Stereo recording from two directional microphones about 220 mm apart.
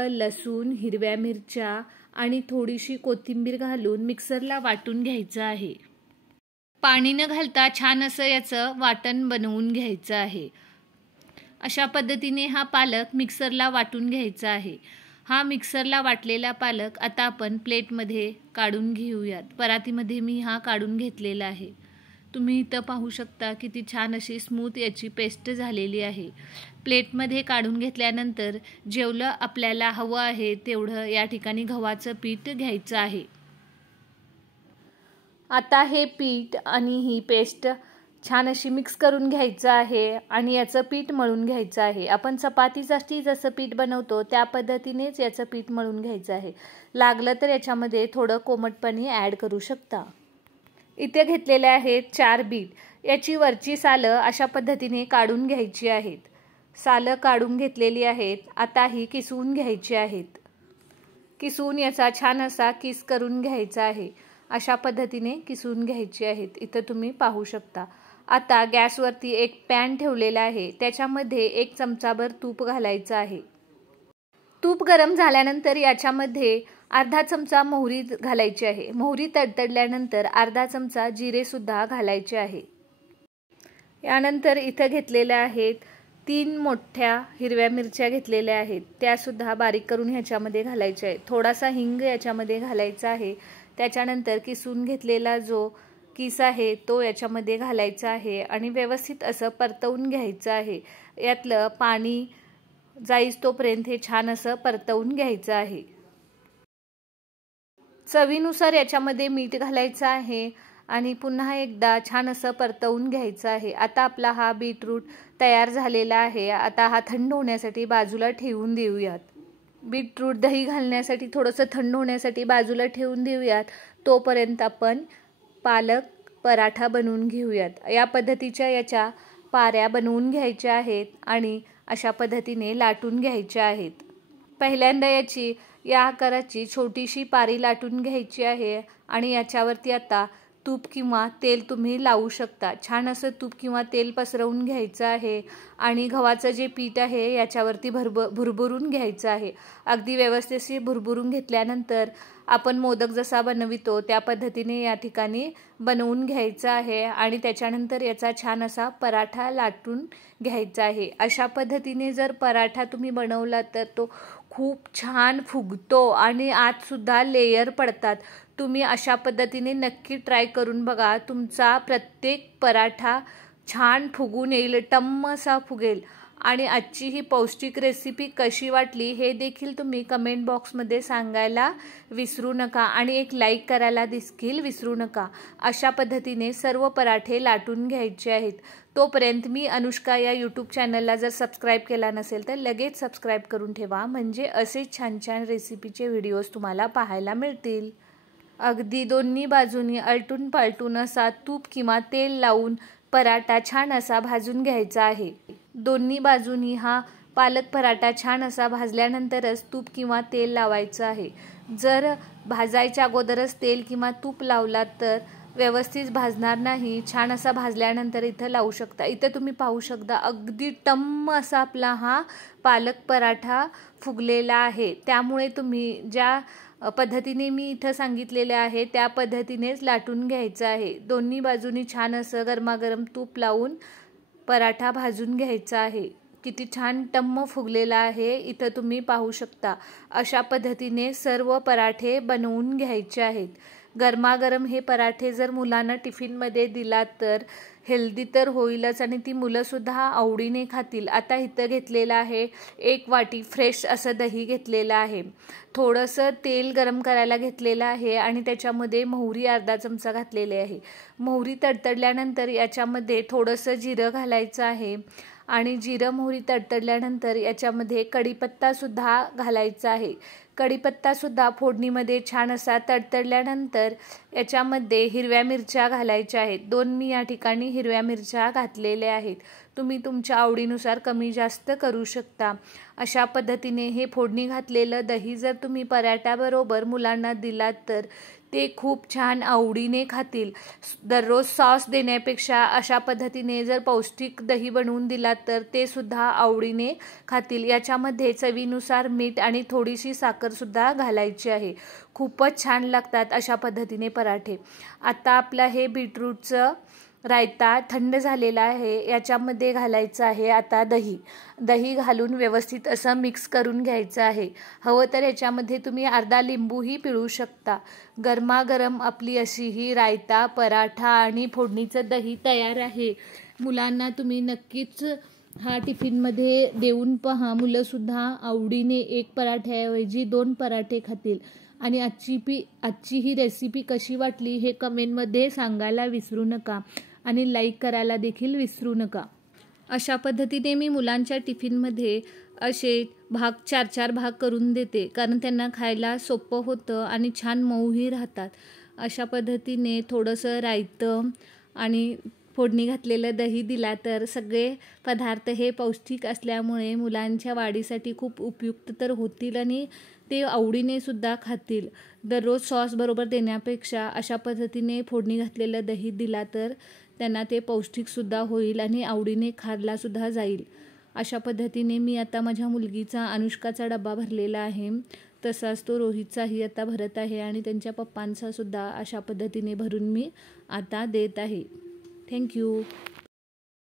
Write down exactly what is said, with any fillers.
लसूण, हिरव्या मिरच्या आणि थोडीशी कोथिंबीर घालून मिक्सरला वाटून घ्यायचं आहे. पाणी न घालता छान असं याचं वाटण बनवून घ्यायचं आहे. अशा पद्धतीने हा पालक मिक्सरला वाटून घ्यायचा आहे. हा मिक्सरला वाटलेला पालक आता आपण प्लेटमध्ये काढून घेऊयात. परातीमध्ये मी हा काढून घेतलेला आहे. तुम्ही इथं पाहू शकता किती छान अशी स्मूथ याची पेस्ट झालेली आहे. प्लेटमध्ये काढून घेतल्यानंतर जेवढं आपल्याला हवं आहे तेवढं या ठिकाणी गव्हाचं पीठ घ्यायचं आहे. आता हे पीठ आणि ही पेस्ट छान अशी मिक्स करून घ्यायचं आहे आणि याचं पीठ मळून घ्यायचं आहे. आपण चपातीसाठी जसं पीठ बनवतो त्या पद्धतीनेच याचं पीठ मळून घ्यायचं आहे. लागलं तर याच्यामध्ये थोडं कोमट पाणी ॲड करू शकता. इथे घेतलेले आहेत चार बीट. याची वरची सालं अशा पद्धतीने काढून घ्यायची आहेत. सालं काढून घेतलेली आहेत. आता ही किसून घ्यायची आहेत. किसून याचा छान असा किस करून घ्यायचा आहे. अशा पद्धतीने किसून घ्यायची आहेत. इथं तुम्ही पाहू शकता. आता गॅसवरती एक पॅन ठेवलेला आहे. त्याच्यामध्ये एक चमचाभर तूप घालायचं आहे. तूप गरम झाल्यानंतर याच्यामध्ये अर्धा चमचा मोहरी घालायची आहे. मोहरी तडतडल्यानंतर अर्धा चमचा जिरे सुद्धा घालायचे आहे. यानंतर इथं घेतलेल्या आहेत तीन मोठ्या हिरव्या मिरच्या घेतलेल्या आहेत. त्या सुद्धा बारीक करून ह्याच्यामध्ये घालायच्या आहेत. थोडासा हिंग याच्यामध्ये घालायचा आहे. त्याच्यानंतर किसून घेतलेला जो किस आहे तो याच्यामध्ये घालायचा आहे आणि व्यवस्थित असं परतवून घ्यायचं आहे. यातलं पाणी जाईस तोपर्यंत हे छान असं परतवून घ्यायचं आहे. चवीनुसार याच्यामध्ये मीठ घालायचं आहे आणि पुन्हा एकदा छान असं परतवून घ्यायचं आहे. आता आपला हा बीटरूट तयार झालेला आहे. आता हा थंड होण्यासाठी बाजूला ठेवून देऊयात. बीटरूट दही घालण्यासाठी थोडंसं थंड होण्यासाठी बाजूला ठेवून देऊयात. तोपर्यंत आपण पालक पराठा बनवून घेऊयात. या पद्धतीच्या याच्या पाऱ्या बनवून घ्यायच्या आहेत आणि अशा पद्धतीने लाटून घ्यायच्या आहेत. पहिल्यांदा याची या आकाराची छोटीशी पारी लाटून घ्यायची आहे आणि याच्यावरती आता तूप किंवा तेल तुम्ही लावू शकता. छान असं तूप किंवा तेल पसरवून घ्यायचं आहे आणि गव्हाचं जे पीठ आहे याच्यावरती भरभ भुरभुरून घ्यायचं आहे. अगदी व्यवस्थित भुरभुरून घेतल्यानंतर आपण मोदक जसा बनवितो त्या पद्धतीने या ठिकाणी बनवून घ्यायचं आहे आणि त्याच्यानंतर याचा छान असा पराठा लाटून घ्यायचा आहे. अशा पद्धतीने जर पराठा तुम्ही बनवला तर तो खूप छान फुगतो आणि आतसुद्धा लेयर पडतात. तुम्ही अशा पद्धतीने नक्की ट्राय करून बघा. तुमचा प्रत्येक पराठा छान फुगून येईल, टम्म असा फुगेल. आणि आजची ही पौष्टिक रेसिपी कशी वाटली हे देखील तुम्ही कमेंट बॉक्समध्ये सांगायला विसरू नका आणि एक लाईक करायला देखील विसरू नका. अशा पद्धतीने सर्व पराठे लाटून घ्यायचे आहेत. तोपर्यंत मी अनुष्का या यूट्यूब चॅनलला जर सबस्क्राईब केला नसेल तर लगेच सबस्क्राईब करून ठेवा, म्हणजे असे छान छान रेसिपीचे व्हिडिओज तुम्हाला पाहायला मिळतील. अगदी दोन्ही बाजूनी आलटून पालटून असा तूप किंवा तेल लावून पराठा छान असा भाजून घ्यायचा आहे। दोन्ही बाजूनी हा पालक पराठा छान असा भाजल्यानंतरच तूप किंवा तेल लावायचं आहे। जर भाजायच्या अगोदरच तेल किंवा तूप लावलात तर व्यवस्थित भाजणार नाही। छान असा भाजल्यानंतर इथं लावू शकता। इथं तुम्ही पाहू शकता अगदी टम्म असा आपला हा पालक पराठा फुगलेला आहे। त्यामुळे तुम्ही ज्या पद्धतीने मी इथं सांगितलेले आहे त्या पद्धतीनेच लाटून घ्यायचं आहे। दोन्ही बाजूनी छान असं गरमागरम तूप लावून पराठा भाजून घ्यायचा आहे। किती छान टम्म फुगलेला आहे इथं तुम्ही पाहू शकता। अशा पद्धतीने सर्व पराठे बनवून घ्यायचे आहेत। गरमागरम हे पराठे जर मुलांना टिफिनमध्ये दिलात तर हेल्दी तर होईलच आणि ती मुलंसुद्धा आवडीने खातील। आता इथं घेतलेलं आहे एक वाटी फ्रेश असं दही घेतलेलं आहे। थोडंसं तेल गरम करायला घेतलेलं आहे आणि त्याच्यामध्ये मोहरी अर्धा चमचा घातलेले आहे। मोहरी तडतडल्यानंतर याच्यामध्ये थोडंसं जिरं घालायचं आहे आणि जिरं मोहरी तडतडल्यानंतर याच्यामध्ये कढीपत्तासुद्धा घालायचा आहे। कढीपत्तासुद्धा फोडणीमध्ये छान असा तडतडल्यानंतर याच्यामध्ये हिरव्या मिरच्या घालायच्या आहेत। दोन मी या ठिकाणी हिरव्या मिरच्या घातलेल्या आहेत। तुम्ही तुमच्या आवडीनुसार कमी जास्त करू शकता। अशा पद्धतीने हे फोडणी घातलेलं दही जर तुम्ही पराठ्याबरोबर मुलांना दिलात तर ते खूप छान आवडीने खातील। दररोज सॉस देण्यापेक्षा अशा पद्धतीने जर पौष्टिक दही बनवून दिलात तर ते सुद्धा आवडीने खातील। याच्यामध्ये चवीनुसार मीठ आणि थोडीशी साखर सुद्धा घालायची आहे। खूपच छान लागतात अशा पद्धतीने पराठे। आता आपला हे बीटरूटचं रायता थंड झालेला आहे। याच्यामध्ये घालायचं आहे आता दही। दही घालून व्यवस्थित असं मिक्स करून घ्यायचं आहे। हवं तर याच्यामध्ये तुम्ही अर्धा लिंबूही पिळू शकता। गरमागरम आपली अशी ही रायता पराठा आणि फोडणीचं दही तयार आहे। मुलांना तुम्ही नक्कीच हा टिफिनमध्ये देऊन पहा। मुलंसुद्धा आवडीने एक पराठ्याऐवजी दोन पराठे खातील। आणि आजची पी आजची ही रेसिपी कशी वाटली हे कमेंटमध्ये सांगायला विसरू नका आणि लाईक करायला देखील विसरू नका। अशा पद्धतीने मी मुलांच्या टिफिनमध्ये असे भाग चार चार भाग करून देते कारण त्यांना खायला सोपं होतं आणि छान मऊही राहतात। अशा पद्धतीने थोडंसं रायतं आणि फोडणी घातलेलं दही दिला तर सगळे पदार्थ हे पौष्टिक असल्यामुळे मुलांच्या वाढीसाठी खूप उपयुक्त तर होतील आणि ते आवडीने सुद्धा खातील। दररोज सॉस बरोबर देण्यापेक्षा अशा पद्धतीने फोडणी घातलेलं दही दिला तर त्यांना ते पौष्टिकसुद्धा होईल आणि आवडीने खाल्लासुद्धा जाईल। अशा पद्धतीने मी आता माझ्या मुलगीचा अनुष्काचा डबा भरलेला आहे, तसाच तो रोहितचाही आता भरत आहे आणि त्यांच्या पप्पांचासुद्धा अशा पद्धतीने भरून मी आता देत आहे। थँक्यू।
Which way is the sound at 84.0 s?
5° right (ahead or behind).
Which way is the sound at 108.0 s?
10° right (ahead or behind).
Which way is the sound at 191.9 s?
10° right (ahead or behind).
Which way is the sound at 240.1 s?
15° right (ahead or behind).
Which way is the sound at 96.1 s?
10° right (ahead or behind).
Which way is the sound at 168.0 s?
10° right (ahead or behind).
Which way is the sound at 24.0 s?
Centre (ahead or behind).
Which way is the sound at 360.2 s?
5° right (ahead or behind).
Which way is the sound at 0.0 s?
10° right (ahead or behind).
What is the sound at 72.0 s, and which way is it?
A woman's voice, 10° right (ahead or behind).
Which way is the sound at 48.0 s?
10° right (ahead or behind).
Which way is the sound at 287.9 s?
10° right (ahead or behind).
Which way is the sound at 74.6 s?
5° right (ahead or behind).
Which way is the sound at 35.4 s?
10° right (ahead or behind).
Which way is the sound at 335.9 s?
10° right (ahead or behind).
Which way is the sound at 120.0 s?
10° right (ahead or behind).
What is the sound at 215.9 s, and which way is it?
A woman's voice, 10° right (ahead or behind).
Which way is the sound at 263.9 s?
15° right (ahead or behind).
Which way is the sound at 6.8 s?
5° right (ahead or behind).